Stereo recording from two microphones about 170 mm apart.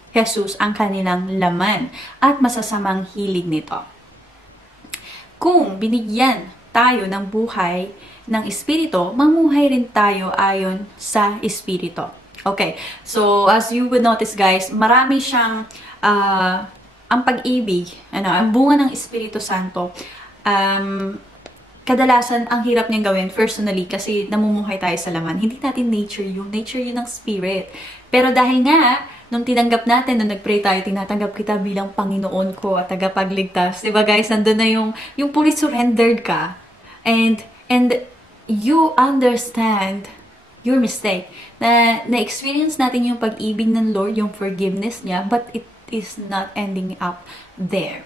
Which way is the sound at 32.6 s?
Centre (ahead or behind).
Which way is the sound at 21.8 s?
Centre (ahead or behind).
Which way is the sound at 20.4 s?
Centre (ahead or behind).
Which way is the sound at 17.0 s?
Centre (ahead or behind).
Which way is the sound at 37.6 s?
5° right (ahead or behind).